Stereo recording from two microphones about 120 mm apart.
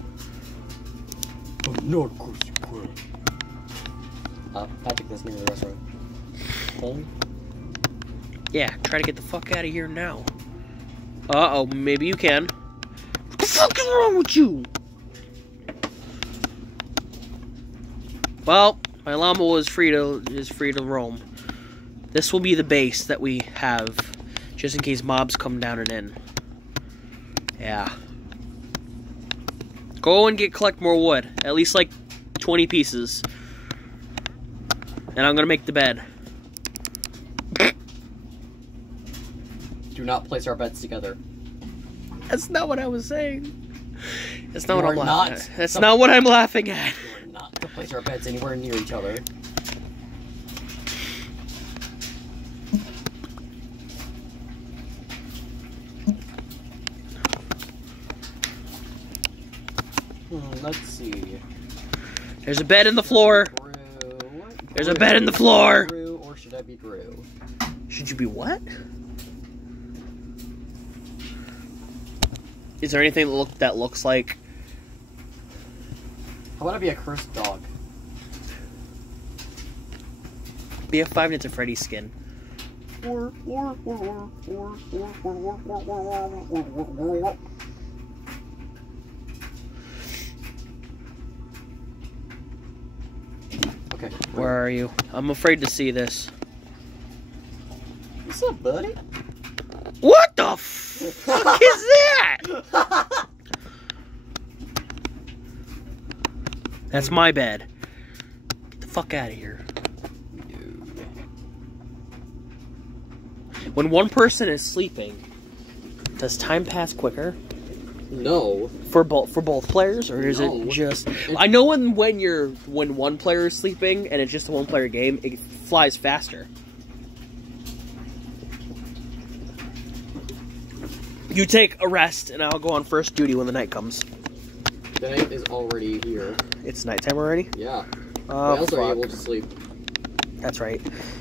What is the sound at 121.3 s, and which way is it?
Speech, 5° left (ahead or behind).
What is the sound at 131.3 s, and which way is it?
Speech, 20° right (ahead or behind).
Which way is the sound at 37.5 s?
10° left (ahead or behind).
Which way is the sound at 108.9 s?
Centre (ahead or behind).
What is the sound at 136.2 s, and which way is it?
Speech, 10° left (ahead or behind).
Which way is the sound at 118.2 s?
5° left (ahead or behind).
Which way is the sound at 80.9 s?
20° right (ahead or behind).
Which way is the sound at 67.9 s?
20° left (ahead or behind).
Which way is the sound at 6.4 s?
10° left (ahead or behind).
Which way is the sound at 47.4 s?
5° left (ahead or behind).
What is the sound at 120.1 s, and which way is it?
Speech, 10° right (ahead or behind).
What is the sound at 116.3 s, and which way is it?
Speech, 10° left (ahead or behind).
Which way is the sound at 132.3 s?
15° left (ahead or behind).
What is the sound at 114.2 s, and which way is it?
Speech, 20° left (ahead or behind).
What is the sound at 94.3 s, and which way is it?
Speech, centre (ahead or behind).